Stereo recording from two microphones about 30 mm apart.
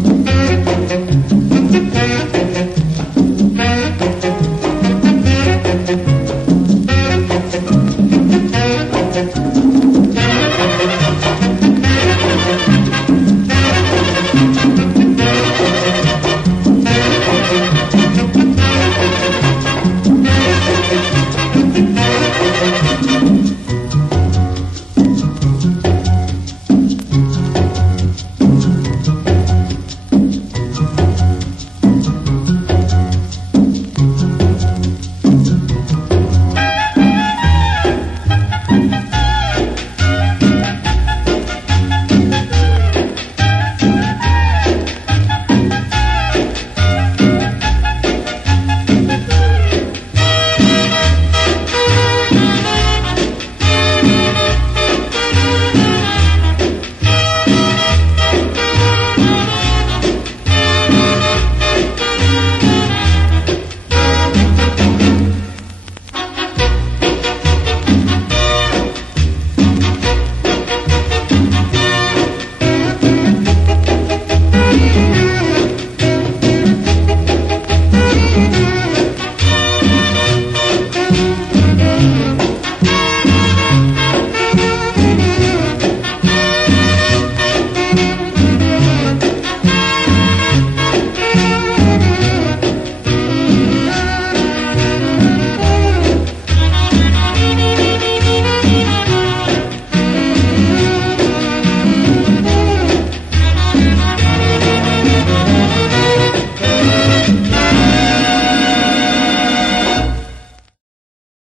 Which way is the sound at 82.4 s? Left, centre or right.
Left.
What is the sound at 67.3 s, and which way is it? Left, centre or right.
Music, left.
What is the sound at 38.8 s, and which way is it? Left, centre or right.
Music, left.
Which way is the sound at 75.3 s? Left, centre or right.
Left.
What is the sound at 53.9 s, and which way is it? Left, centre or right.
Music, left.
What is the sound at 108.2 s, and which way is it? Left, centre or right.
Music, left.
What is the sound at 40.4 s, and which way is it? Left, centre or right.
Music, left.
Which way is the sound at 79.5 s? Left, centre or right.
Left.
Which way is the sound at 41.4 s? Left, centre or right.
Left.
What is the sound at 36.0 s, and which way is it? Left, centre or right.
Music, left.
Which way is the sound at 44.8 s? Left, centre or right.
Left.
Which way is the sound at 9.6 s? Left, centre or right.
Left.